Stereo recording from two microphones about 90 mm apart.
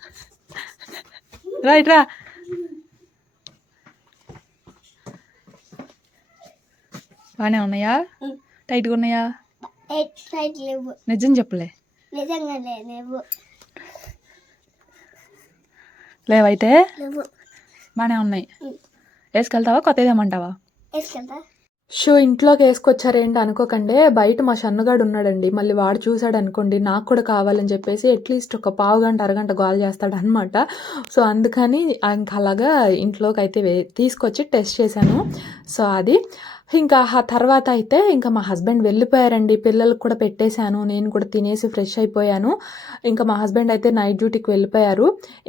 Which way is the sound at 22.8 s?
45° left (ahead or behind).